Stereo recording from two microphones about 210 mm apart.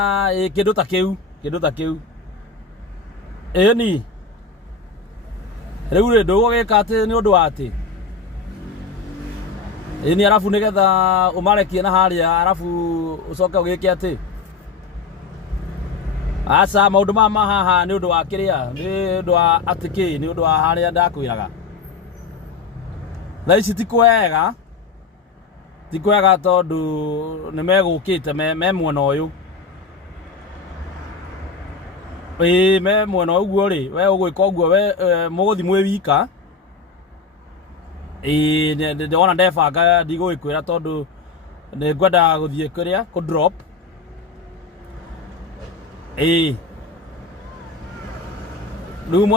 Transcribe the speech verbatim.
kindu ta kiu kindu ta kiu eni riu ri ndugo gikate ni undu ati eni arafu nigetha umarekie na haria arafu ucoke ugike ati asa maundu mama haha ni undu wa kiria ni undu wa atiki ni undu wa haria ndakwiraga na ici ti kwega ti kwega tondu ni megukite me me mwena uyu ii me mwena uguo ri we ugwika uguo we muguthi mwe wika ii ndona ndebanga ndigwikwira tondu ni ngwenda guthie kuria ku drop ii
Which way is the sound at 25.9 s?
70° left (ahead or behind).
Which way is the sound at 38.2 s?
70° left (ahead or behind).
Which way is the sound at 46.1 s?
65° left (ahead or behind).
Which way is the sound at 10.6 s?
70° left (ahead or behind).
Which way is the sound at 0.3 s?
75° left (ahead or behind).